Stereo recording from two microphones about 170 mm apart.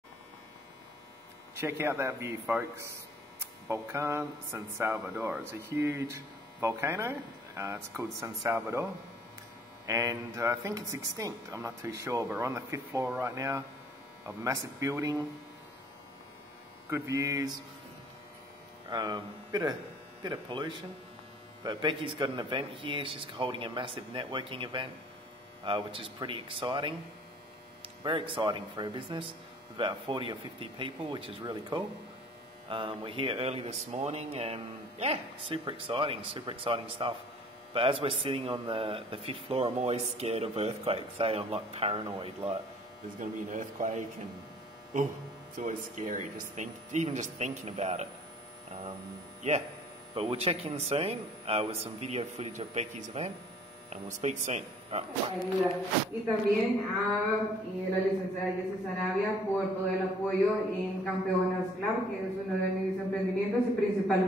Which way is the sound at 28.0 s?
30° right (ahead or behind).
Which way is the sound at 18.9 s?
25° right (ahead or behind).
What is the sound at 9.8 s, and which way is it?
Speech, 20° right (ahead or behind).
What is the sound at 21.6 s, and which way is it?
A man's voice, 30° right (ahead or behind).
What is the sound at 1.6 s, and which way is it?
Speech, 15° right (ahead or behind).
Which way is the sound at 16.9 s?
15° right (ahead or behind).